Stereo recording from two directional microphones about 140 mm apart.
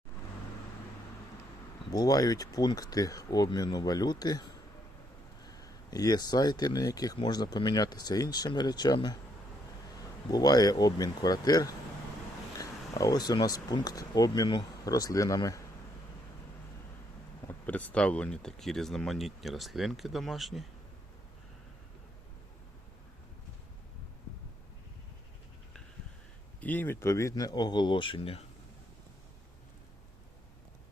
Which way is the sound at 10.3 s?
30° left (ahead or behind).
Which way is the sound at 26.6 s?
10° left (ahead or behind).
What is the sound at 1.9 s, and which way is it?
Speech, 30° left (ahead or behind).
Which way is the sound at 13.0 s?
30° left (ahead or behind).